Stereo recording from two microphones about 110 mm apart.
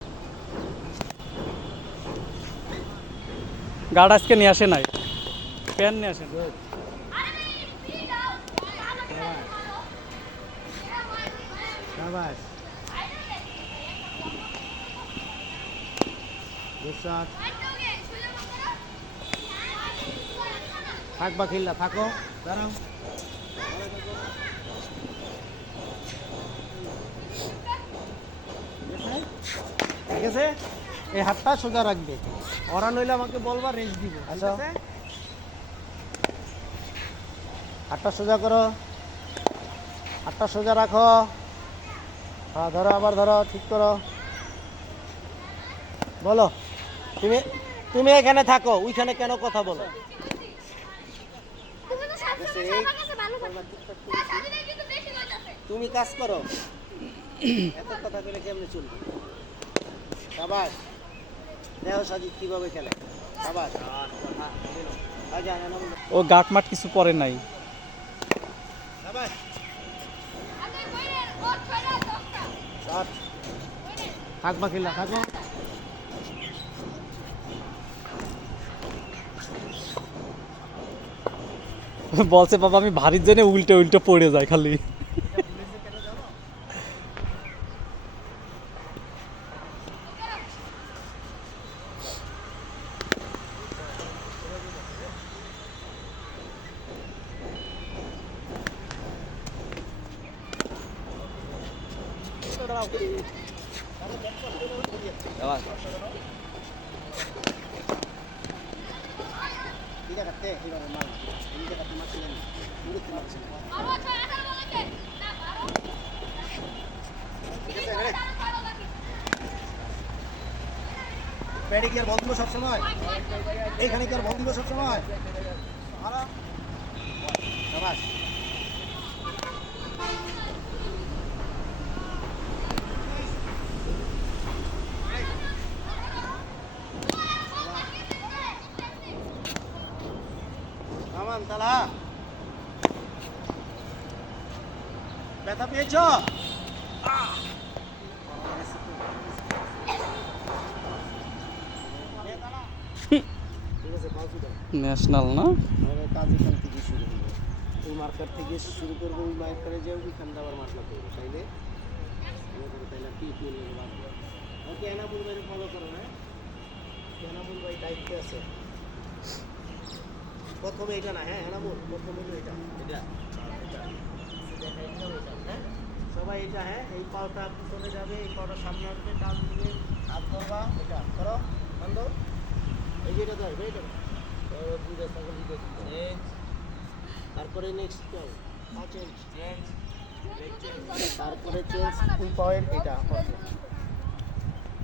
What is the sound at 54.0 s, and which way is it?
A child's voice, 25° right (ahead or behind).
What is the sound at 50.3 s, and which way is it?
Fireworks, 10° left (ahead or behind).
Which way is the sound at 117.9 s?
25° left (ahead or behind).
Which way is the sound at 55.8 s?
20° left (ahead or behind).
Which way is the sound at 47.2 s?
15° right (ahead or behind).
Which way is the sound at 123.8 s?
25° left (ahead or behind).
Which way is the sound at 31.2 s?
5° right (ahead or behind).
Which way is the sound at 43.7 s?
15° left (ahead or behind).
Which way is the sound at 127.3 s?
Centre (ahead or behind).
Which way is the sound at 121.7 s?
25° left (ahead or behind).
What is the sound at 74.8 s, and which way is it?
Speech, 20° right (ahead or behind).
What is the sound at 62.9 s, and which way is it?
Basketball bounce, 10° left (ahead or behind).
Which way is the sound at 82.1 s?
40° right (ahead or behind).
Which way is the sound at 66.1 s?
40° right (ahead or behind).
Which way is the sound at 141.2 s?
5° right (ahead or behind).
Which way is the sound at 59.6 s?
10° left (ahead or behind).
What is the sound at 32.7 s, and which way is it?
A man's voice, 15° right (ahead or behind).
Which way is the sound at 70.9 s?
25° right (ahead or behind).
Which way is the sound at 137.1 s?
10° left (ahead or behind).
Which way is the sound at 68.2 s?
10° left (ahead or behind).